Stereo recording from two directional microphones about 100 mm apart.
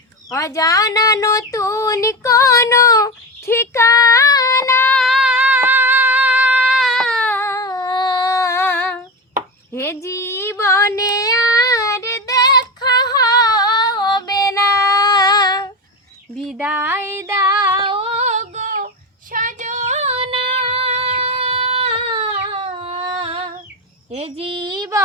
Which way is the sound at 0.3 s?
35° left (ahead or behind).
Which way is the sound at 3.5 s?
25° left (ahead or behind).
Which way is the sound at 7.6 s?
40° left (ahead or behind).